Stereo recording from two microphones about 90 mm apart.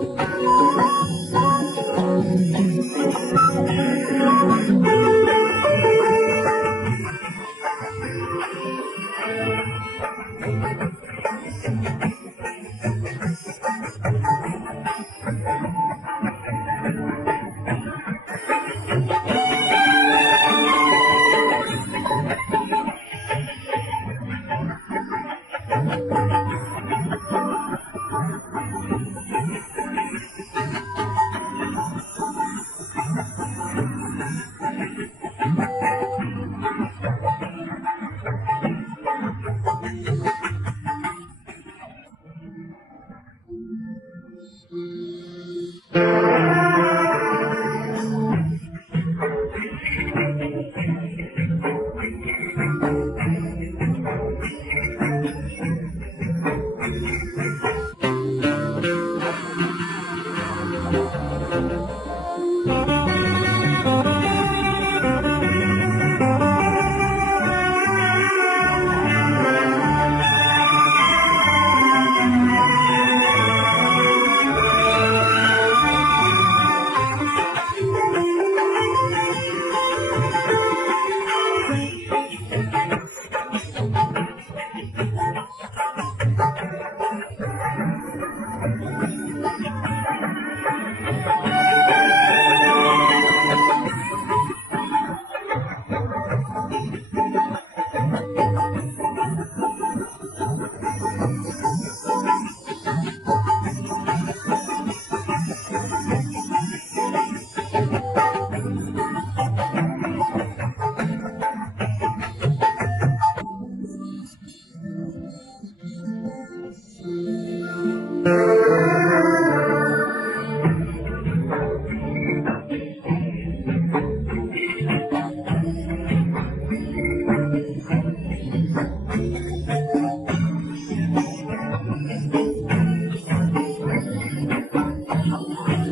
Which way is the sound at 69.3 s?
Centre (ahead or behind).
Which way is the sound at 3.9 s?
Centre (ahead or behind).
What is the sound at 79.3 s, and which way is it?
Music, 50° right (ahead or behind).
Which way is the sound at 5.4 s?
25° right (ahead or behind).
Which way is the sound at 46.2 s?
55° right (ahead or behind).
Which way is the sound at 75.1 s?
25° right (ahead or behind).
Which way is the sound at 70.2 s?
25° right (ahead or behind).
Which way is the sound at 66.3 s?
35° right (ahead or behind).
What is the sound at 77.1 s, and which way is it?
Music, 20° right (ahead or behind).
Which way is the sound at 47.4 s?
55° right (ahead or behind).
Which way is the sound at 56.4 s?
20° right (ahead or behind).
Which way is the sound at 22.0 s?
60° right (ahead or behind).